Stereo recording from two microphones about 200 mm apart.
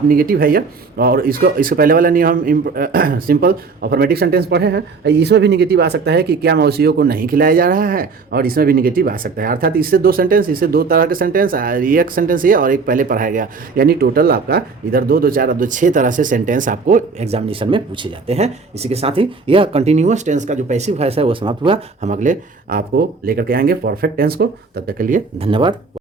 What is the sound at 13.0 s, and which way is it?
Speech, 45° right (ahead or behind).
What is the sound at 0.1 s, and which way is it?
Speech, 45° right (ahead or behind).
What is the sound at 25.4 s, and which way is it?
Speech, 25° right (ahead or behind).